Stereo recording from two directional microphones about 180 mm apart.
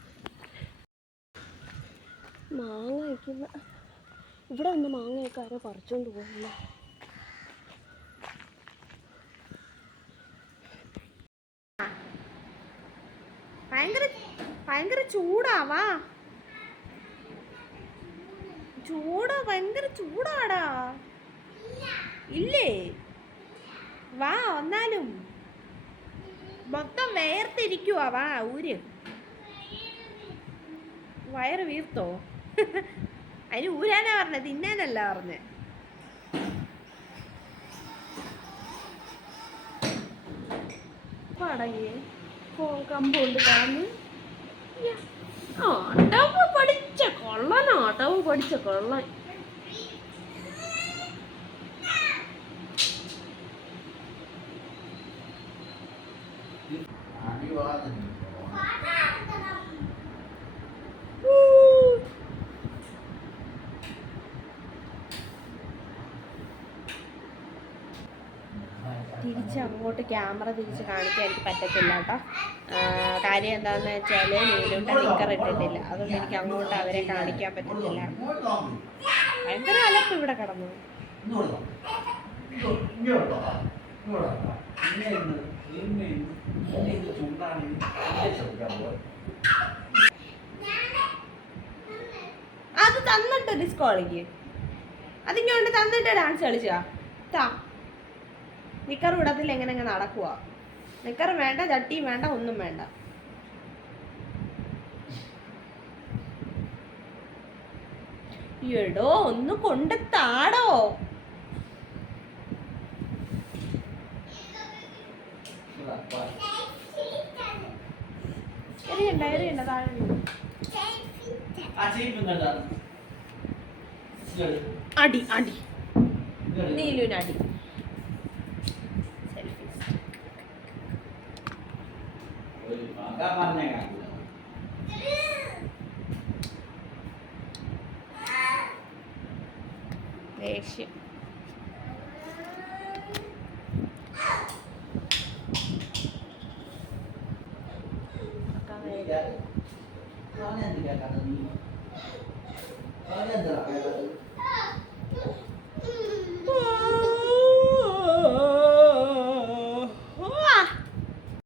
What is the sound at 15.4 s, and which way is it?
A woman's voice, 10° right (ahead or behind).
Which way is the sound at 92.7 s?
5° left (ahead or behind).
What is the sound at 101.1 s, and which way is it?
A woman's voice, 5° left (ahead or behind).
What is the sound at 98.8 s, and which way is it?
A woman's voice, 5° left (ahead or behind).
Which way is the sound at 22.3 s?
10° right (ahead or behind).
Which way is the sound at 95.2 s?
Centre (ahead or behind).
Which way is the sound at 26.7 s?
10° right (ahead or behind).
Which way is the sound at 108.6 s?
Centre (ahead or behind).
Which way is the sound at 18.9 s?
10° right (ahead or behind).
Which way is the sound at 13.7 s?
10° right (ahead or behind).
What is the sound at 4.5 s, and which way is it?
Speech, 5° left (ahead or behind).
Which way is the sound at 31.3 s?
5° right (ahead or behind).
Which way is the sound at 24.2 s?
15° right (ahead or behind).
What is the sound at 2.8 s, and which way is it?
Speech, 15° left (ahead or behind).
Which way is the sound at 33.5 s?
5° right (ahead or behind).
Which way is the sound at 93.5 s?
Centre (ahead or behind).